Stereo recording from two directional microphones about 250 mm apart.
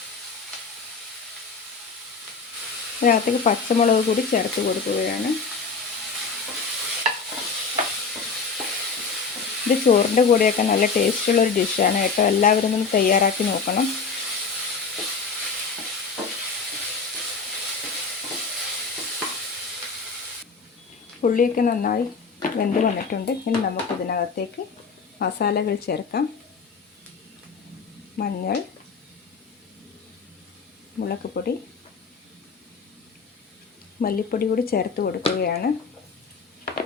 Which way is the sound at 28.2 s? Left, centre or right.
Left.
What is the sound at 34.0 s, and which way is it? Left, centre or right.
Speech, left.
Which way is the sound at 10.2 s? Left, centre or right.
Left.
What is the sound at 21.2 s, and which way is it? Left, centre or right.
Speech, left.